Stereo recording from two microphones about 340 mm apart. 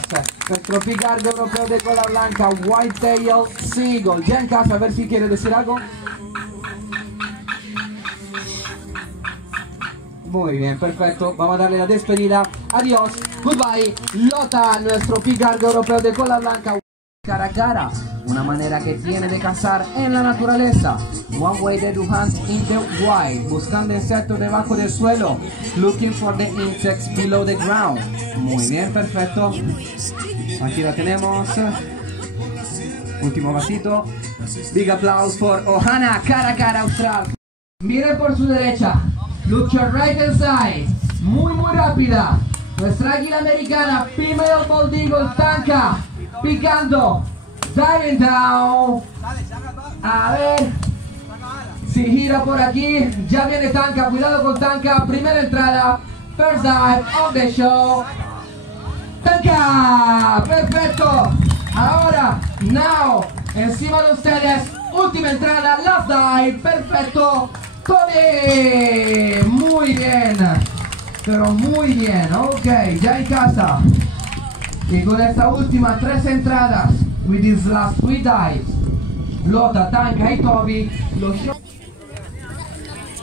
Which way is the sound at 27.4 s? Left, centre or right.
Centre.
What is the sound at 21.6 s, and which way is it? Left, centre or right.
Speech, centre.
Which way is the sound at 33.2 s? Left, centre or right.
Centre.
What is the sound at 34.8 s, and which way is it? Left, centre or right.
Speech, right.